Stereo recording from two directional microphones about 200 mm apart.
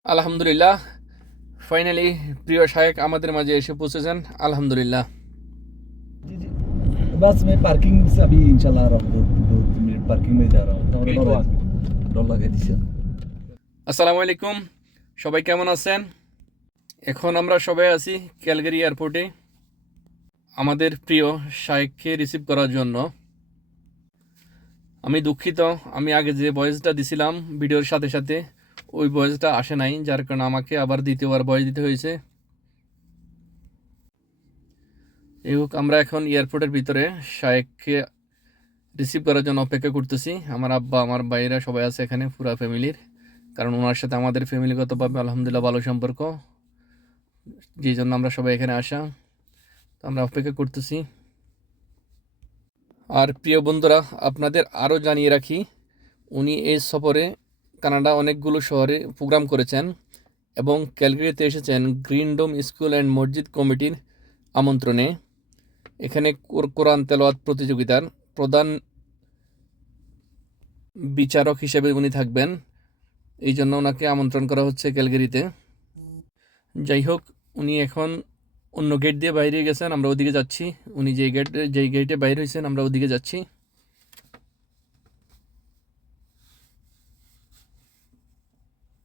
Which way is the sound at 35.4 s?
10° right (ahead or behind).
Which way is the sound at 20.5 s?
10° right (ahead or behind).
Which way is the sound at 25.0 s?
10° right (ahead or behind).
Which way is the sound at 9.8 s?
35° right (ahead or behind).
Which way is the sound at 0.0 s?
30° right (ahead or behind).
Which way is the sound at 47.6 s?
15° right (ahead or behind).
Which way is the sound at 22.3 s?
10° right (ahead or behind).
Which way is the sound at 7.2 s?
35° right (ahead or behind).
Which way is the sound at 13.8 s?
5° right (ahead or behind).